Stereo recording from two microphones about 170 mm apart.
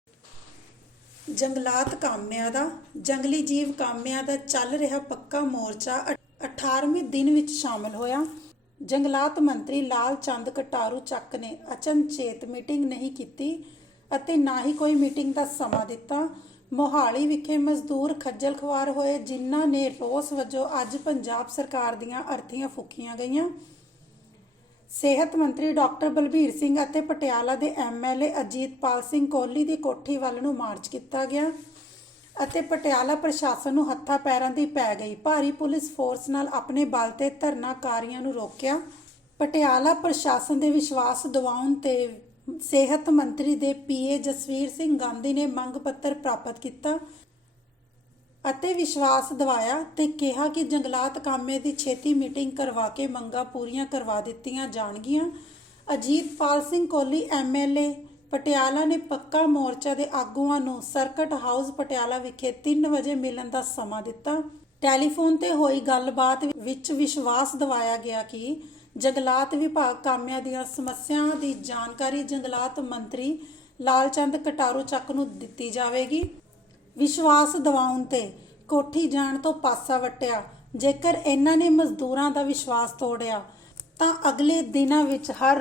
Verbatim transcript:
ਜੰਗਲਾਤ ਕਾਮਿਆਂ ਦਾ ਜੰਗਲੀ ਜੀਵ ਕਾਮਿਆਂ ਦਾ ਚੱਲ ਰਿਹਾ ਪੱਕਾ ਮੋਰਚਾ ਅਠਾਰਵੇਂ ਦਿਨ ਵਿੱਚ ਸ਼ਾਮਲ ਹੋਇਆ। ਜੰਗਲਾਤ ਮੰਤਰੀ ਲਾਲ ਚੰਦ ਕਟਾਰੂ ਚੱਕ ਨੇ ਅਚਨਚੇਤ ਮੀਟਿੰਗ ਨਹੀਂ ਕੀਤੀ ਅਤੇ ਨਾ ਹੀ ਕੋਈ ਮੀਟਿੰਗ ਦਾ ਸਮਾਂ ਦਿੱਤਾ। ਮੋਹਾਲੀ ਵਿਖੇ ਮਜ਼ਦੂਰ ਖੱਜਲ ਖੁਆਰ ਹੋਏ, ਜਿਨ੍ਹਾਂ ਨੇ ਰੋਸ ਵਜੋਂ ਅੱਜ ਪੰਜਾਬ ਸਰਕਾਰ ਦੀਆਂ ਅਰਥੀਆਂ ਫੂਕੀਆਂ ਗਈਆਂ। ਸਿਹਤ ਮੰਤਰੀ ਡਾਕਟਰ ਬਲਬੀਰ ਸਿੰਘ ਅਤੇ ਪਟਿਆਲਾ ਦੇ M L A Ajitpal Singh Kohli ਦੀ ਕੋਠੀ ਵੱਲ ਨੂੰ ਮਾਰਚ ਕੀਤਾ ਗਿਆ ਅਤੇ ਪਟਿਆਲਾ ਪ੍ਰਸ਼ਾਸਨ ਨੂੰ ਹੱਥਾਂ ਪੈਰਾਂ ਦੀ ਪੈ ਗਈ। ਭਾਰੀ ਪੁਲਿਸ ਫੋਰਸ ਨਾਲ ਆਪਣੇ ਬਲ ਤੇ ਧਰਨਾਕਾਰੀਆਂ ਨੂੰ ਰੋਕਿਆ। ਪਟਿਆਲਾ ਪ੍ਰਸ਼ਾਸਨ ਦੇ ਵਿਸ਼ਵਾਸ ਦਿਵਾਉਣ ਤੇ ਸਿਹਤ ਮੰਤਰੀ ਦੇ ਪੀਏ ਜਸਵੀਰ ਸਿੰਘ ਗਾਂਧੀ ਨੇ ਮੰਗ ਪੱਤਰ ਪ੍ਰਾਪਤ ਕੀਤਾ ਅਤੇ ਵਿਸ਼ਵਾਸ ਦਿਵਾਇਆ ਤੇ ਕਿਹਾ ਕਿ ਜੰਗਲਾਤ ਕਾਮੇ ਦੀ ਛੇਤੀ ਮੀਟਿੰਗ ਕਰਵਾ ਕੇ ਮੰਗਾਂ ਪੂਰੀਆਂ ਕਰਵਾ ਦਿੱਤੀਆਂ ਜਾਣਗੀਆਂ। Ajitpal Singh Kohli M L A Patiala ਨੇ ਪੱਕਾ ਮੋਰਚਾ ਦੇ ਆਗੂਆਂ ਨੂੰ ਸਰਕਟ ਹਾਊਸ ਪਟਿਆਲਾ ਵਿਖੇ ਤਿੰਨ ਵਜੇ ਮਿਲਣ ਦਾ ਸਮਾਂ ਦਿੱਤਾ। ਟੈਲੀਫੋਨ ਤੇ ਹੋਈ ਗੱਲਬਾਤ ਵਿੱਚ ਵਿਸ਼ਵਾਸ ਦਿਵਾਇਆ ਗਿਆ ਕਿ ਜੰਗਲਾਤ ਵਿਭਾਗ ਕਾਮਿਆਂ ਦੀਆਂ ਸਮੱਸਿਆਵਾਂ ਦੀ ਜਾਣਕਾਰੀ ਜੰਗਲਾਤ ਮੰਤਰੀ ਲਾਲ ਚੰਦ ਕਟਾਰੂ ਚੱਕ ਨੂੰ ਦਿੱਤੀ ਜਾਵੇਗੀ। ਵਿਸ਼ਵਾਸ ਦਿਵਾਉਣ ਤੇ ਕੋਠੀ ਜਾਣ ਤੋਂ ਪਾਸਾ ਵੱਟਿਆ। ਜੇਕਰ ਇਹਨਾਂ ਨੇ ਮਜ਼ਦੂਰਾਂ ਦਾ ਵਿਸ਼ਵਾਸ ਤੋੜਿਆ ਤਾਂ ਅਗਲੇ ਦਿਨਾਂ ਵਿੱਚ ਹਰ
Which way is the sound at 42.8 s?
20° left (ahead or behind).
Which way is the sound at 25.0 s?
20° left (ahead or behind).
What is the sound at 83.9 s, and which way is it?
A woman's voice, 35° left (ahead or behind).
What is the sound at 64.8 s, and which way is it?
A woman's voice, 25° left (ahead or behind).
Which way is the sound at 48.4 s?
25° left (ahead or behind).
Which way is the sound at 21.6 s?
20° left (ahead or behind).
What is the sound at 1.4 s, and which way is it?
A woman's voice, 50° left (ahead or behind).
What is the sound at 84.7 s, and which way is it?
Speech, 15° left (ahead or behind).